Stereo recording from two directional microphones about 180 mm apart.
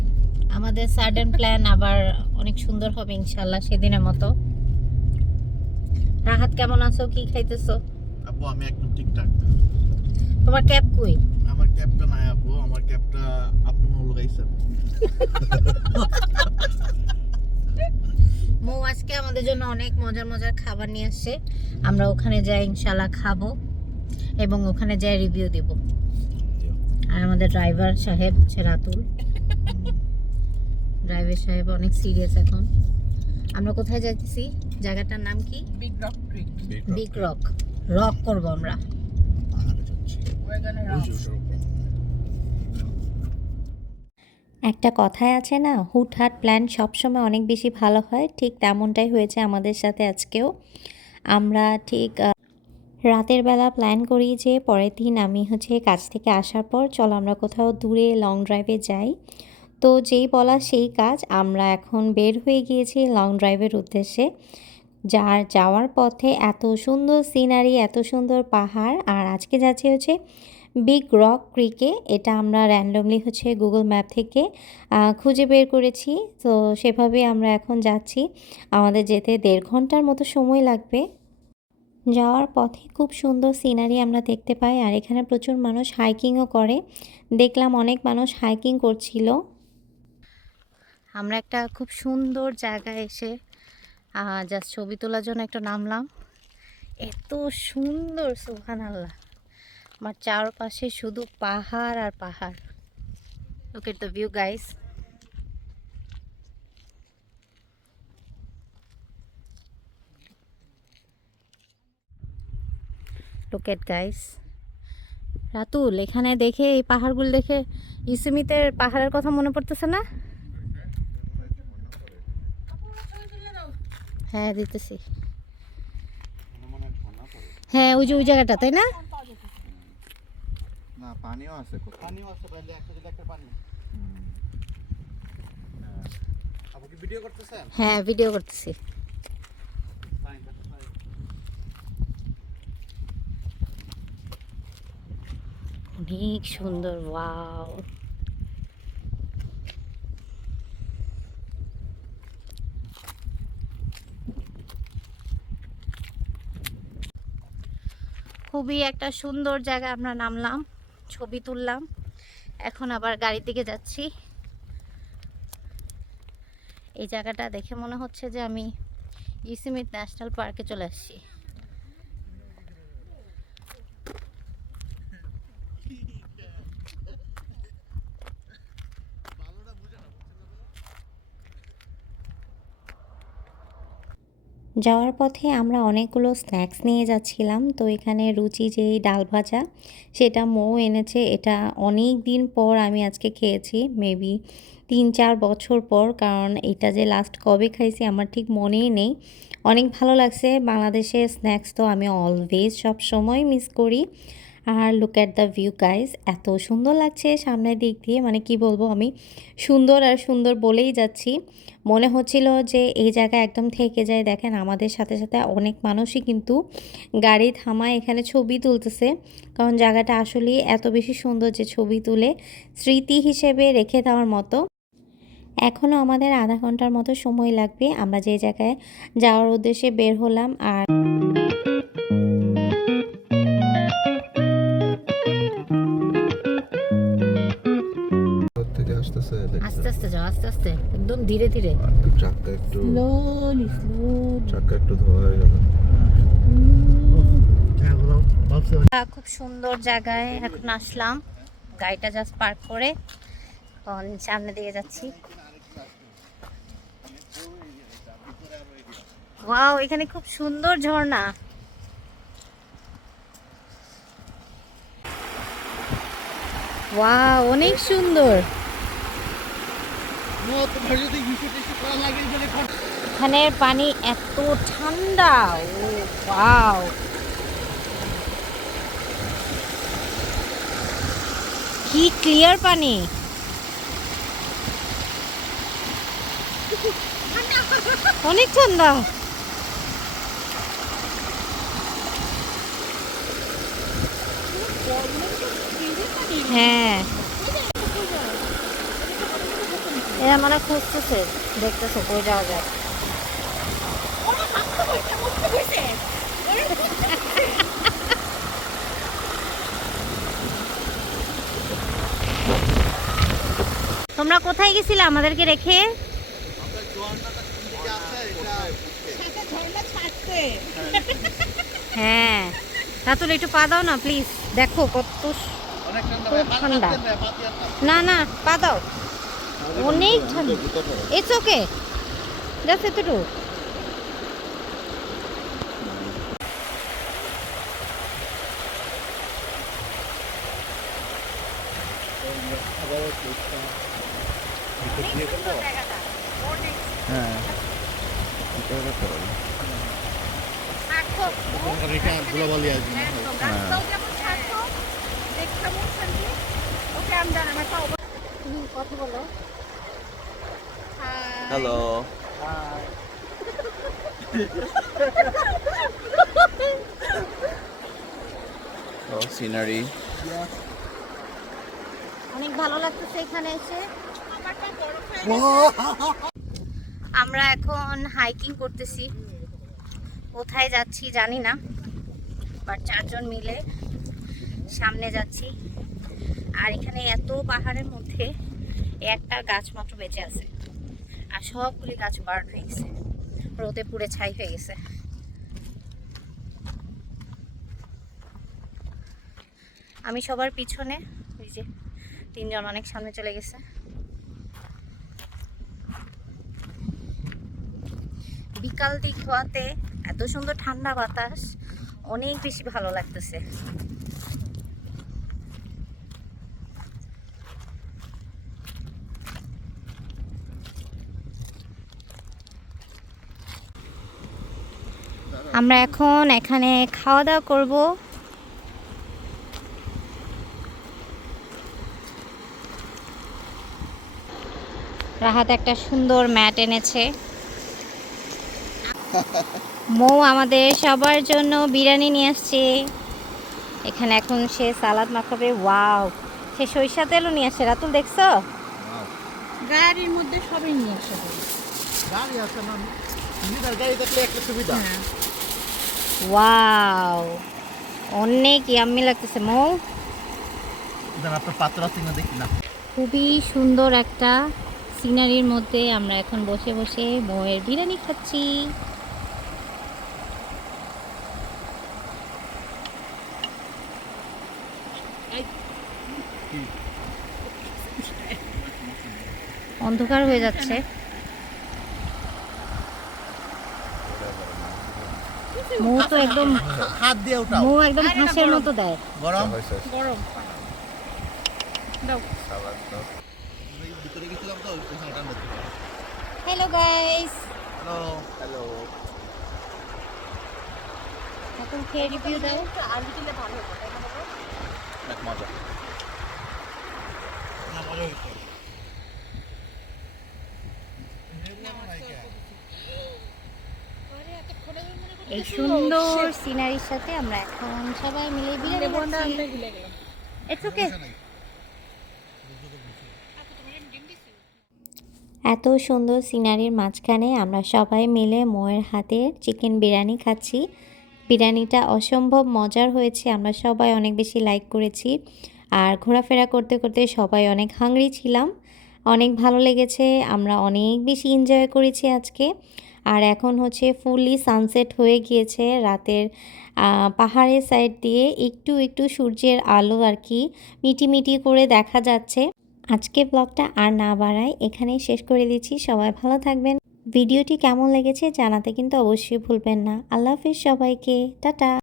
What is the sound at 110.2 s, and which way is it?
Biting, 60° right (ahead or behind).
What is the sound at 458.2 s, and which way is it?
Speech, centre (ahead or behind).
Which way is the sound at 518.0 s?
25° left (ahead or behind).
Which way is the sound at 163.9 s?
5° right (ahead or behind).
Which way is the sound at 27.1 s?
5° left (ahead or behind).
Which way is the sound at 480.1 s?
5° right (ahead or behind).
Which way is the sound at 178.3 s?
5° left (ahead or behind).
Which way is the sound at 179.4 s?
25° right (ahead or behind).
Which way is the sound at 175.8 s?
45° right (ahead or behind).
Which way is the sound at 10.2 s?
5° left (ahead or behind).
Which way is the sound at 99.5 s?
20° right (ahead or behind).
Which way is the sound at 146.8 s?
Centre (ahead or behind).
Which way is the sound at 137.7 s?
20° left (ahead or behind).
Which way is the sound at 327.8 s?
Centre (ahead or behind).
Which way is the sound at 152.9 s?
20° left (ahead or behind).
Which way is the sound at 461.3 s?
5° left (ahead or behind).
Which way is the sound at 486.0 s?
35° right (ahead or behind).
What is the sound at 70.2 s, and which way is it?
A woman's voice, 40° left (ahead or behind).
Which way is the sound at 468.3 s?
25° right (ahead or behind).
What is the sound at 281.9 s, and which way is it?
Speech, centre (ahead or behind).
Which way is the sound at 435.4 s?
5° left (ahead or behind).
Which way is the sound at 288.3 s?
5° left (ahead or behind).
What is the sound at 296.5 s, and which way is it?
Speech, centre (ahead or behind).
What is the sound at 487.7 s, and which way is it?
Speech, 35° right (ahead or behind).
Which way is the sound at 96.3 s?
40° right (ahead or behind).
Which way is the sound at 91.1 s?
20° right (ahead or behind).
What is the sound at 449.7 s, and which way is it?
Speech, 60° right (ahead or behind).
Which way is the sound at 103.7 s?
20° right (ahead or behind).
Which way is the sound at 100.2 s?
20° right (ahead or behind).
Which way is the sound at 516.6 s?
5° left (ahead or behind).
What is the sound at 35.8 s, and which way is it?
Vehicle, 15° right (ahead or behind).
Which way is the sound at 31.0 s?
20° left (ahead or behind).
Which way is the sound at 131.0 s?
25° right (ahead or behind).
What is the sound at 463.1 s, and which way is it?
Speech, 20° right (ahead or behind).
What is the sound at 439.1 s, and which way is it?
Speech, 25° left (ahead or behind).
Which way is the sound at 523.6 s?
45° right (ahead or behind).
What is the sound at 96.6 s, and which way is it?
Speech, 15° right (ahead or behind).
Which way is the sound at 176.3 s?
30° right (ahead or behind).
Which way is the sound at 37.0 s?
Centre (ahead or behind).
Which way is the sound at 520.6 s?
65° right (ahead or behind).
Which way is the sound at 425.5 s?
20° right (ahead or behind).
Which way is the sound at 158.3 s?
Centre (ahead or behind).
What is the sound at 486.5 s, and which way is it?
Speech, 10° right (ahead or behind).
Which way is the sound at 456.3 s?
5° left (ahead or behind).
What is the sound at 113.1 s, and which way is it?
Speech, 10° left (ahead or behind).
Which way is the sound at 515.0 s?
40° right (ahead or behind).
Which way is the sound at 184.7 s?
40° left (ahead or behind).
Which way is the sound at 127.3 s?
15° left (ahead or behind).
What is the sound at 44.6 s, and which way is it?
A woman's voice, 45° left (ahead or behind).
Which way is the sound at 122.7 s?
65° right (ahead or behind).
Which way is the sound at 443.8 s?
5° left (ahead or behind).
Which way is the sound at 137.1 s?
20° right (ahead or behind).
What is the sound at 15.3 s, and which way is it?
Music, 20° right (ahead or behind).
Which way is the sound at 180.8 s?
5° right (ahead or behind).